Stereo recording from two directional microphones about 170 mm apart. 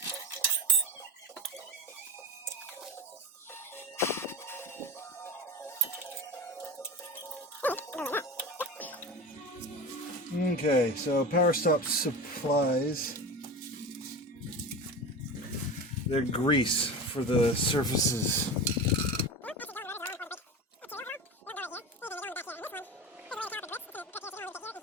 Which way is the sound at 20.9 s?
10° left (ahead or behind).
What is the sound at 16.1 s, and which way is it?
Speech, 35° left (ahead or behind).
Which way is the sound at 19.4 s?
10° left (ahead or behind).